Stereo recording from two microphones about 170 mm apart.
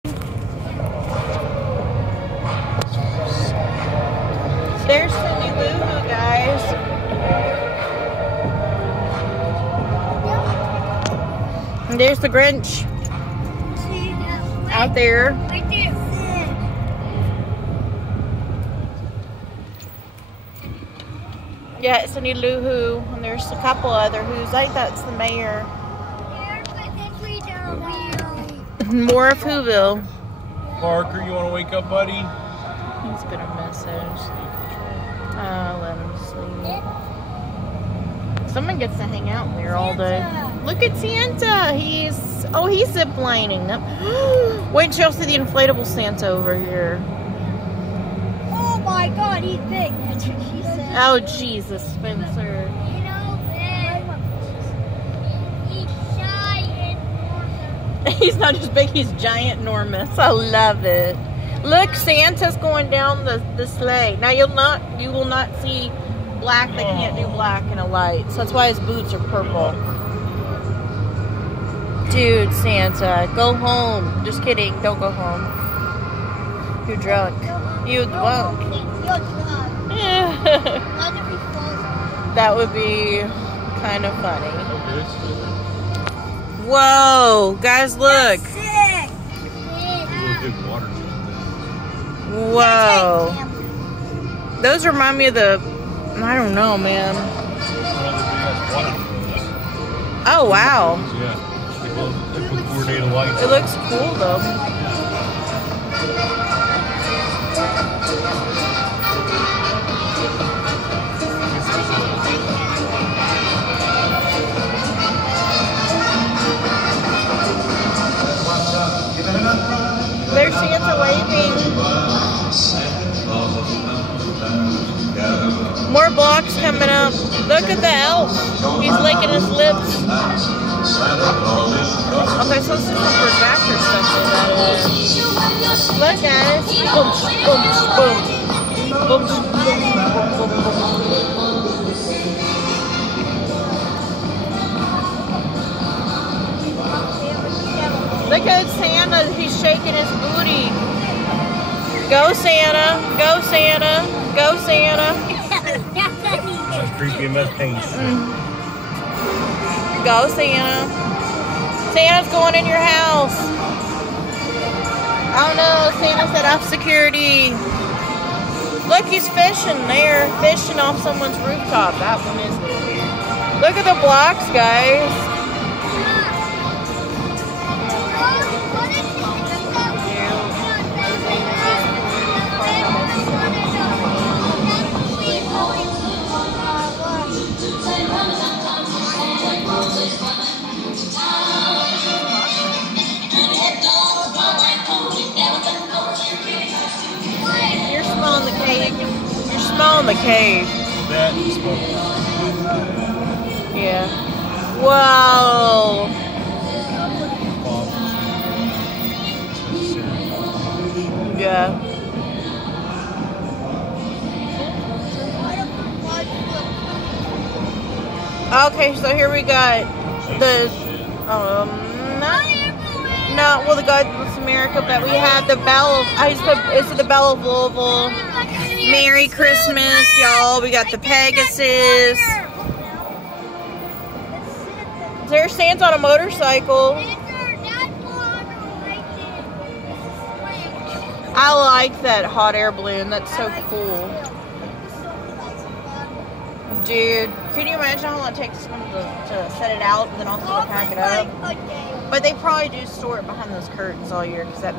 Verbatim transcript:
There's Cindy Lou Who, guys. And there's the Grinch out there. Right there. Yeah, it's Cindy Lou Who, and there's a couple other Who's. I think that's the mayor. More of Whoville. Parker, you want to wake up, buddy? He's got a message. Oh, let him sleep. Someone gets to hang out there all day. Look at Santa. He's oh, he's ziplining. Wait until you see the inflatable Santa over here. Oh my God, he's big. That's what she said. Oh Jesus, Spencer. You know, he's giant. He's not just big. He's giant, enormous. I love it. Look, Santa's going down the, the sleigh. Now you'll not, you will not see black. They can't do black in a light, so that's why his boots are purple. Dude, Santa, go home. Just kidding. Don't go home. You're drunk. You're drunk. You're drunk. That would be kind of funny. Whoa, guys, look. Whoa. Those remind me of the, I don't know, man. Oh, wow. It looks cool, though. There's Santa waving. More blocks coming up. Look at the elf. He's licking his lips. Okay, so this is some projector stuff. Look, guys. Boom, boom, boom. Boom, boom, boom, boom, boom. Look at Santa. He's shaking his booty. Go, Santa. Go, Santa. Go, Santa. That's creepy in my face. Mm. Go, Santa. Santa's going in your house. Oh no, Santa set off security. Look, he's fishing there. Fishing off someone's rooftop. That one is it. Look at the blocks, guys. You're smelling the cave. That is smoking. Yeah. Whoa. Yeah. Okay, so here we got the um not, no well the God of America, but we had the Belle of I just put it's the Belle of Louisville. Merry Christmas, y'all. We got the Pegasus. There's Santa on a motorcycle. I like that hot air balloon. That's so cool. Dude, can you imagine how long it takes them to, to set it out and then also to pack it up? But they probably do store it behind those curtains all year because that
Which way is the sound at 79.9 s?
Centre (ahead or behind).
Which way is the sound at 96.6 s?
30° right (ahead or behind).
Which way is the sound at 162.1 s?
Centre (ahead or behind).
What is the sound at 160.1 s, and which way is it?
Speech, centre (ahead or behind).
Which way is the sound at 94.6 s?
20° right (ahead or behind).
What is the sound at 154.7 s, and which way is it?
Speech, 10° left (ahead or behind).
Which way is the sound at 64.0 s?
20° left (ahead or behind).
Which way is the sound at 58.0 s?
20° left (ahead or behind).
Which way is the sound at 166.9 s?
90° right.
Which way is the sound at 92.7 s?
20° right (ahead or behind).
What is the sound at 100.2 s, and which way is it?
Speech, 25° right (ahead or behind).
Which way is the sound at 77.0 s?
10° left (ahead or behind).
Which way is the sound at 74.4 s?
10° left (ahead or behind).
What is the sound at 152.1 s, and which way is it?
Speech, centre (ahead or behind).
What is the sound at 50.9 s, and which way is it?
Speech, 15° right (ahead or behind).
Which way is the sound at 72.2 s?
5° left (ahead or behind).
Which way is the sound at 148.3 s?
15° left (ahead or behind).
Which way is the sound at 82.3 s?
10° left (ahead or behind).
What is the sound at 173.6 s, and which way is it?
Speech, centre (ahead or behind).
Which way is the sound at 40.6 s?
Centre (ahead or behind).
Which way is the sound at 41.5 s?
20° right (ahead or behind).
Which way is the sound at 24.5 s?
20° right (ahead or behind).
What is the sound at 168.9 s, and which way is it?
Speech, 5° right (ahead or behind).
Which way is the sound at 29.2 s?
10° right (ahead or behind).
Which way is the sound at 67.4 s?
20° left (ahead or behind).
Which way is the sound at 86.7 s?
Centre (ahead or behind).